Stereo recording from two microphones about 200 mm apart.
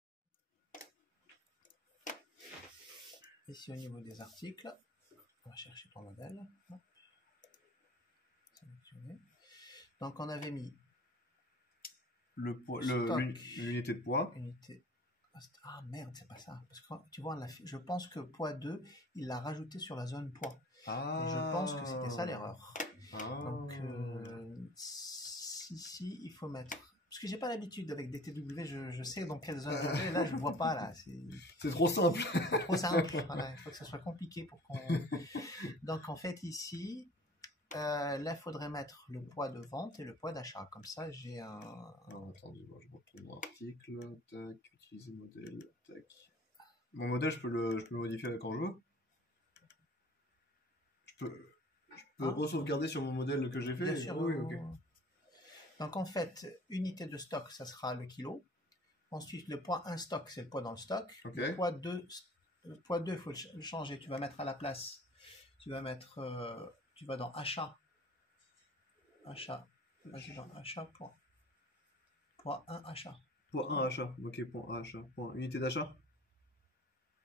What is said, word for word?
Ici au niveau des articles, on va chercher ton modèle. Hop. Sélectionner. Donc on avait mis le poids, l'unité de poids. Unité. Ah merde, c'est pas ça. Parce que tu vois, on l'a fait, je pense que poids deux, il l'a rajouté sur la zone poids. Ah. Je pense que c'était ça l'erreur. Ah. Donc euh, ici, il faut mettre. Parce que j'ai pas l'habitude avec des T W, je, je sais dans quelle zone je vais, là je vois pas là. C'est trop simple. Trop simple. Voilà, il faut que ça soit compliqué pour qu'on. Donc en fait ici, euh, là il faudrait mettre le poids de vente et le poids d'achat. Comme ça j'ai un. Alors attendez, moi je retrouve mon article. Tac, utiliser modèle. Tac. Mon modèle, je peux le, je peux le modifier quand je veux. Je peux, je peux ah. re-sauvegarder sur mon modèle que j'ai fait. Bien sûr. Oui, ok. Donc en fait, unité de stock, ça sera le kilo. Ensuite, le poids un stock, c'est le poids dans le stock. Okay. Le poids deux, le poids deux, il faut le changer. Tu vas mettre à la place, tu vas mettre, euh, tu vas dans achat. Achat. Vas-y dans achat, point. Poids un achat. Poids un achat. Ok, point un achat. Point. Unité d'achat.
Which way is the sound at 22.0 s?
20° left (ahead or behind).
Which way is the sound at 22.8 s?
40° left (ahead or behind).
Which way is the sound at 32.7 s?
15° left (ahead or behind).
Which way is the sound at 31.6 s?
55° left (ahead or behind).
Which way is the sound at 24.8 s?
20° left (ahead or behind).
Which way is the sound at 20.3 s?
45° left (ahead or behind).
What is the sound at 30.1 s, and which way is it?
Speech, 20° left (ahead or behind).